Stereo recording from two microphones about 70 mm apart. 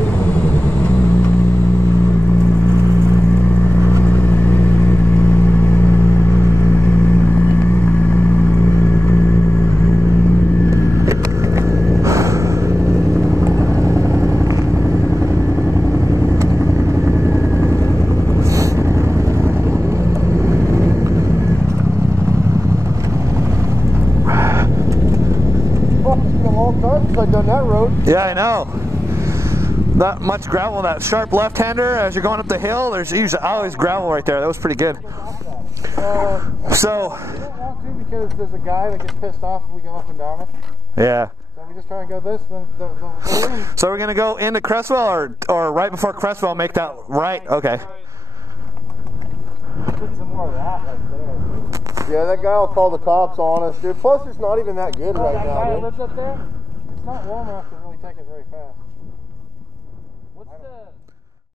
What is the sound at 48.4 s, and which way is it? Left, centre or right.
Vehicle, right.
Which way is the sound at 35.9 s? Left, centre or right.
Right.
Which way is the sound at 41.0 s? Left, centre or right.
Right.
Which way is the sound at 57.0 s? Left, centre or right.
Right.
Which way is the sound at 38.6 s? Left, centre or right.
Right.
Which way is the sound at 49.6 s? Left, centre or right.
Right.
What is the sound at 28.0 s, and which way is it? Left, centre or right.
Speech, right.